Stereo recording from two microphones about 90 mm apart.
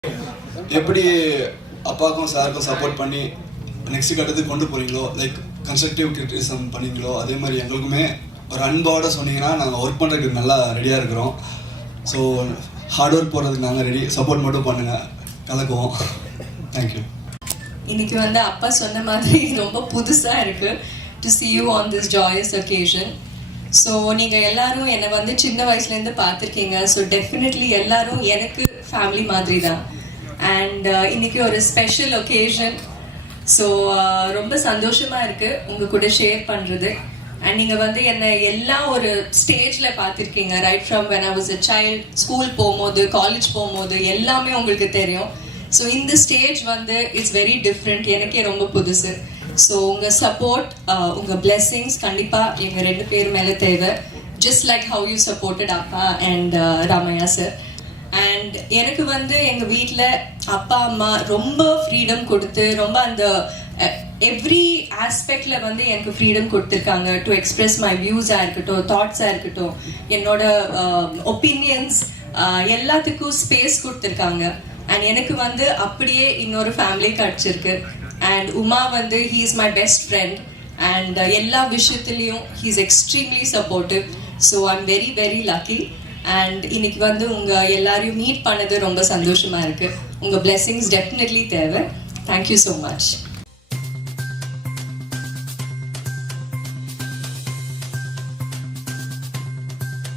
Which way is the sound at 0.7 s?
40° left (ahead or behind).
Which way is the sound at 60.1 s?
40° left (ahead or behind).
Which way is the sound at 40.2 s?
35° left (ahead or behind).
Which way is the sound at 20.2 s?
40° left (ahead or behind).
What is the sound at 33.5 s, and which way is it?
A woman's voice, 35° left (ahead or behind).